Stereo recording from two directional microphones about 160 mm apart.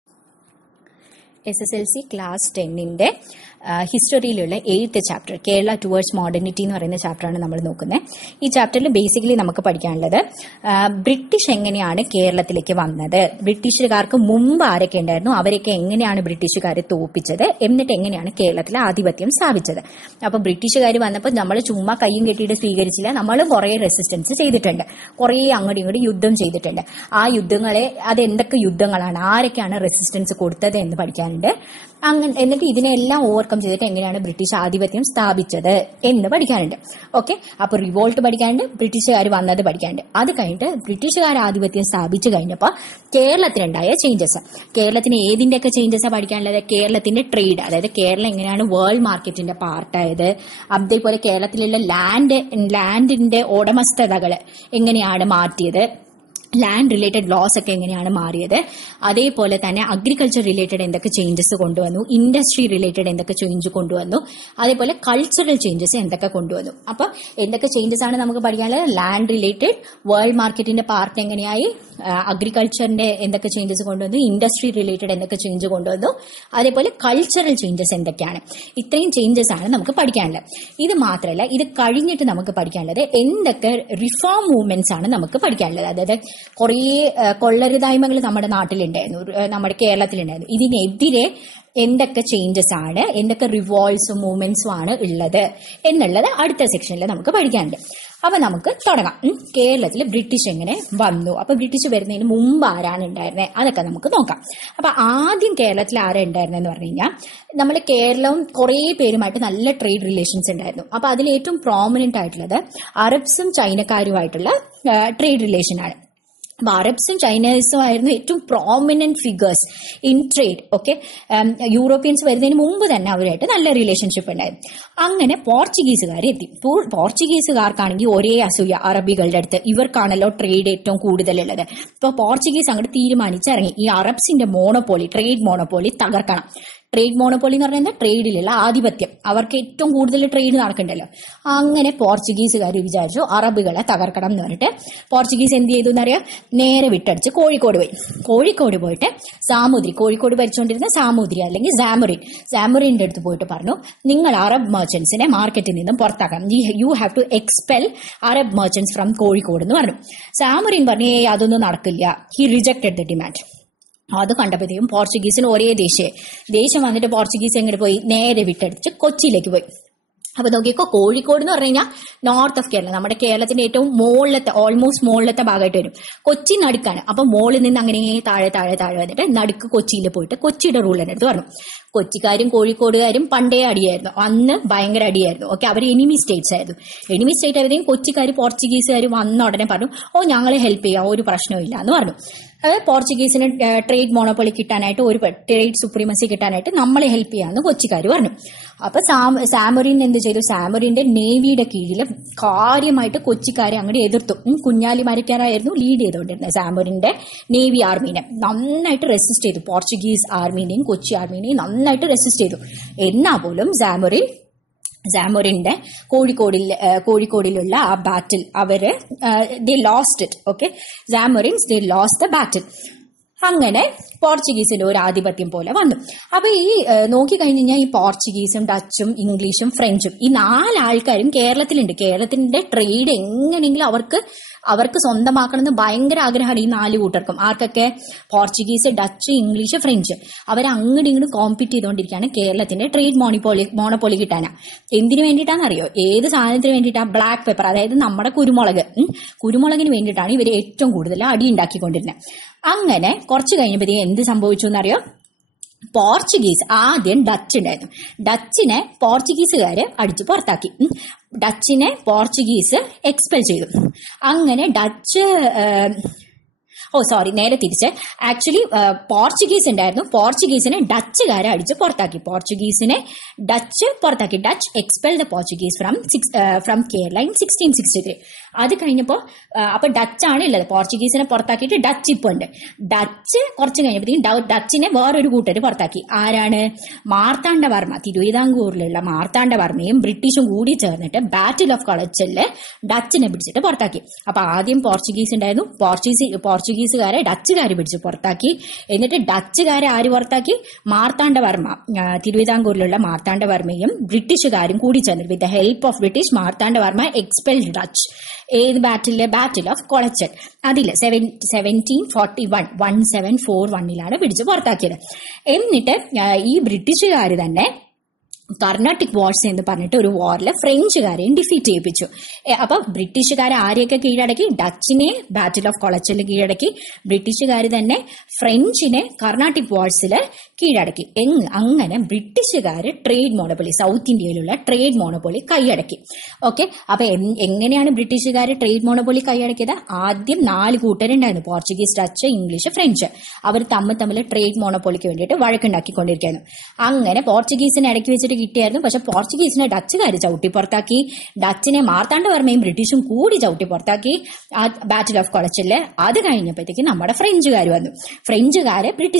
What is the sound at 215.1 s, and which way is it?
A woman's voice, 40° right (ahead or behind).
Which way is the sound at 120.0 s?
35° right (ahead or behind).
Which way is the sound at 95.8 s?
40° right (ahead or behind).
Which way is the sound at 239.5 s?
30° right (ahead or behind).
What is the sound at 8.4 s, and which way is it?
A woman's voice, centre (ahead or behind).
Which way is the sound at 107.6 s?
30° right (ahead or behind).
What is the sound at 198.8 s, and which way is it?
A woman's voice, 15° right (ahead or behind).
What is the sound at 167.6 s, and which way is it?
A woman's voice, 35° right (ahead or behind).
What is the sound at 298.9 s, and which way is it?
A woman's voice, 35° right (ahead or behind).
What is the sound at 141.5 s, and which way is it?
A woman's voice, 25° right (ahead or behind).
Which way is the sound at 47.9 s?
40° right (ahead or behind).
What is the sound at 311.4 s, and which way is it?
A woman's voice, 35° right (ahead or behind).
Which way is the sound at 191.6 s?
35° right (ahead or behind).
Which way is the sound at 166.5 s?
35° right (ahead or behind).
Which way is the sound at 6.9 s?
10° right (ahead or behind).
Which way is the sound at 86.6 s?
20° right (ahead or behind).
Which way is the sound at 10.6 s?
10° left (ahead or behind).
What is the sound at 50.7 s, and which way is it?
A woman's voice, 20° right (ahead or behind).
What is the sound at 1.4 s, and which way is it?
A woman's voice, centre (ahead or behind).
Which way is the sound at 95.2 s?
35° right (ahead or behind).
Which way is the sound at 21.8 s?
10° right (ahead or behind).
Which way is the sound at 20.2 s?
Centre (ahead or behind).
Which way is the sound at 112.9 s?
15° right (ahead or behind).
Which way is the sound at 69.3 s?
35° right (ahead or behind).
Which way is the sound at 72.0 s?
35° right (ahead or behind).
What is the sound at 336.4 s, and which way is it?
A woman's voice, 30° right (ahead or behind).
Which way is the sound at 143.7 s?
30° right (ahead or behind).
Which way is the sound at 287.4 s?
45° right (ahead or behind).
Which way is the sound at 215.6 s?
30° right (ahead or behind).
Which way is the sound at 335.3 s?
40° right (ahead or behind).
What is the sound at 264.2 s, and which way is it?
A woman's voice, 30° right (ahead or behind).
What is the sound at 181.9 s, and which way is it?
A woman's voice, 30° right (ahead or behind).